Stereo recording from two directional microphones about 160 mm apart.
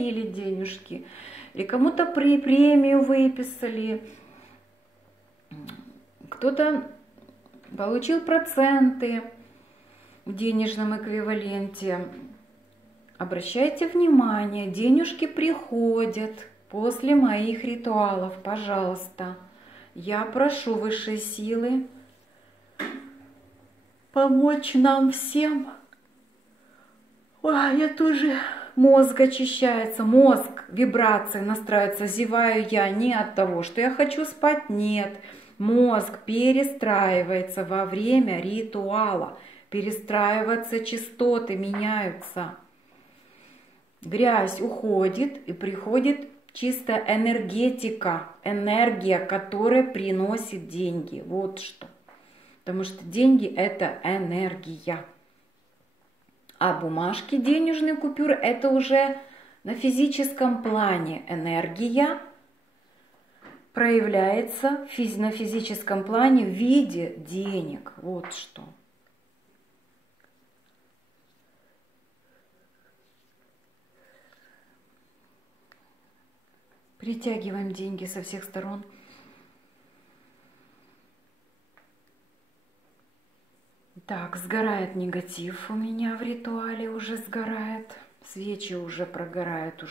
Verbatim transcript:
или денежки, или кому-то премию выписали, кто-то получил проценты в денежном эквиваленте. Обращайте внимание, денежки приходят после моих ритуалов, пожалуйста. Я прошу высшие силы помочь нам всем. Ой, я тоже... Мозг очищается, мозг, вибрации настраивается. Зеваю я не от того, что я хочу спать, нет. Мозг перестраивается во время ритуала. Перестраиваются частоты, меняются. Грязь уходит и приходит чистая энергетика, энергия, которая приносит деньги. Вот что. Потому что деньги – это энергия. А бумажки, денежные купюры – это уже на физическом плане энергия проявляется на физическом плане в виде денег. Вот что. Притягиваем деньги со всех сторон. Так, сгорает негатив у меня в ритуале, уже сгорает. Свечи уже прогорают,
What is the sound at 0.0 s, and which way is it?
A woman's voice, 35° left (ahead or behind).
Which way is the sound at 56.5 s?
35° left (ahead or behind).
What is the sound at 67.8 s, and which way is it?
Speech, 15° left (ahead or behind).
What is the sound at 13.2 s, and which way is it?
A woman's voice, 35° left (ahead or behind).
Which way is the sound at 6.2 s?
40° left (ahead or behind).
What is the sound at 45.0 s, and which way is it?
Speech, 35° left (ahead or behind).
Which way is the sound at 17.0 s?
35° left (ahead or behind).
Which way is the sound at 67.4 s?
35° left (ahead or behind).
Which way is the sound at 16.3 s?
35° left (ahead or behind).